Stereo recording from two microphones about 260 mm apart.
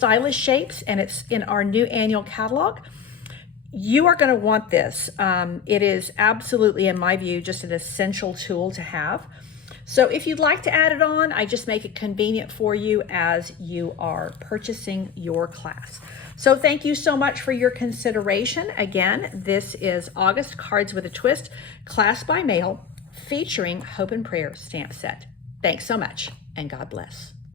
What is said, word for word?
stylish shapes, and it's in our new annual catalog. You are going to want this. Um, it is absolutely, in my view, just an essential tool to have. So if you'd like to add it on, I just make it convenient for you as you are purchasing your class. So thank you so much for your consideration. Again, this is August Cards with a Twist, class by mail, featuring Hope and Prayer stamp set. Thanks so much, and God bless.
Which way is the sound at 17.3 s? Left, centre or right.
Centre.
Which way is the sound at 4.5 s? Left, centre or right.
Centre.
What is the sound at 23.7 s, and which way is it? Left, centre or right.
Speech, centre.